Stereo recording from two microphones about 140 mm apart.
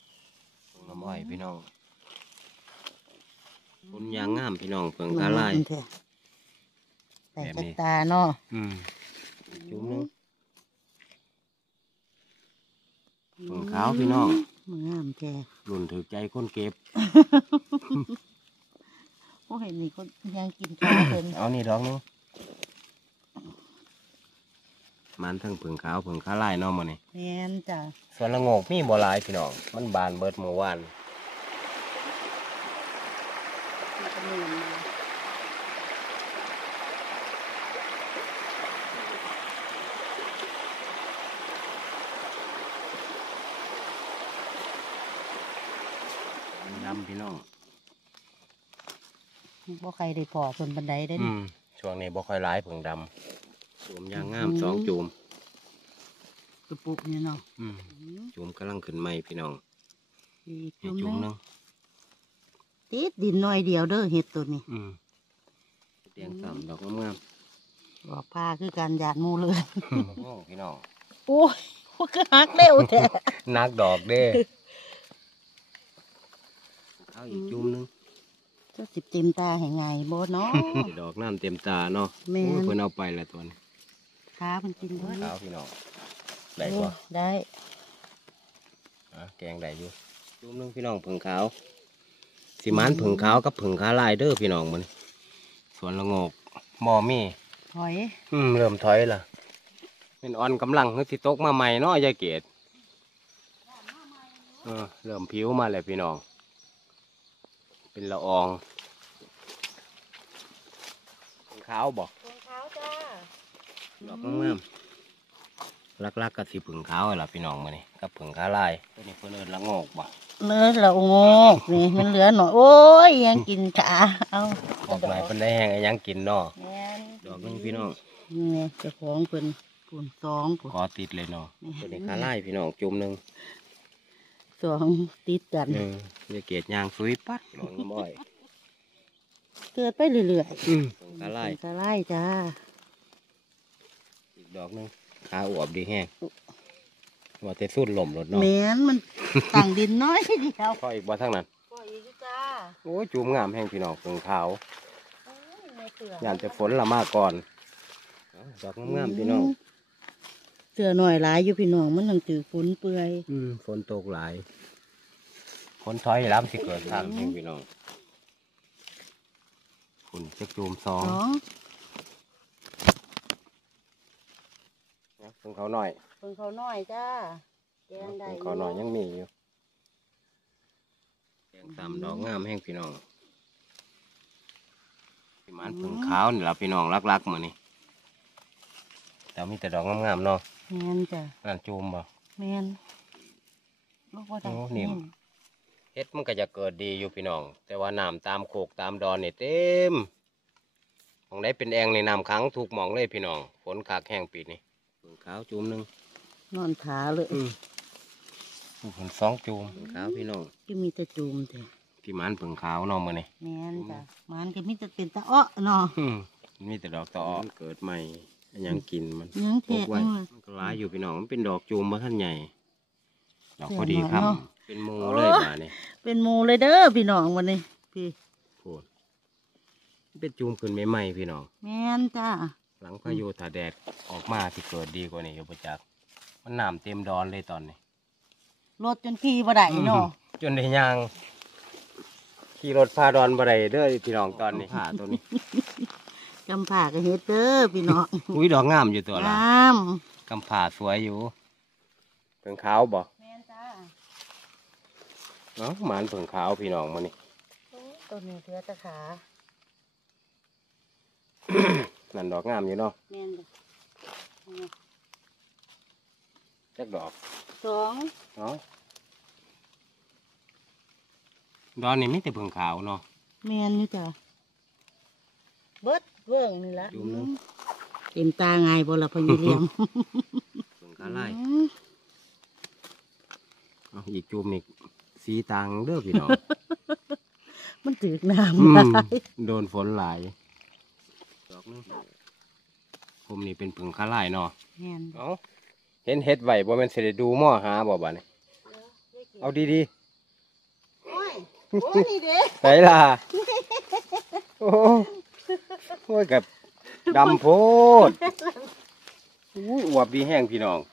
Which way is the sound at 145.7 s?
10° right (ahead or behind).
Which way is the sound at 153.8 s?
20° right (ahead or behind).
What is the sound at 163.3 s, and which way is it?
Speech, 20° right (ahead or behind).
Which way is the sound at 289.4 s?
25° right (ahead or behind).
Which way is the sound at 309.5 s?
10° right (ahead or behind).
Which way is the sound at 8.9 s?
90° left.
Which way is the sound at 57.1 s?
60° left (ahead or behind).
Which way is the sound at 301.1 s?
25° left (ahead or behind).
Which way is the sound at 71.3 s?
40° left (ahead or behind).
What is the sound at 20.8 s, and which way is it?
Speech, 5° left (ahead or behind).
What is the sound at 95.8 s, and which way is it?
Speech, 5° right (ahead or behind).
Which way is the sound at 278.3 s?
35° right (ahead or behind).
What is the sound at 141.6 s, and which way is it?
Speech, 25° right (ahead or behind).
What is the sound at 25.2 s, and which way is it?
Speech, centre (ahead or behind).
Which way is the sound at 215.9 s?
10° right (ahead or behind).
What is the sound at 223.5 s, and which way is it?
Speech, 5° right (ahead or behind).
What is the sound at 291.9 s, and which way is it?
Speech, 75° left (ahead or behind).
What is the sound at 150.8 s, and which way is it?
Speech, 10° right (ahead or behind).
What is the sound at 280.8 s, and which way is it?
Speech, centre (ahead or behind).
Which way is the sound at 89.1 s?
Centre (ahead or behind).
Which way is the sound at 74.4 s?
55° left (ahead or behind).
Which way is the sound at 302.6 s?
10° right (ahead or behind).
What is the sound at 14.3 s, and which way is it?
Speech, 20° right (ahead or behind).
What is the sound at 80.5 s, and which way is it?
Speech, centre (ahead or behind).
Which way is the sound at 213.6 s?
10° right (ahead or behind).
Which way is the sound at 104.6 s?
Centre (ahead or behind).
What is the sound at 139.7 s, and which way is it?
Speech, 15° right (ahead or behind).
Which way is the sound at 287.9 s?
20° left (ahead or behind).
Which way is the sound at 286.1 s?
10° left (ahead or behind).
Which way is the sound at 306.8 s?
5° left (ahead or behind).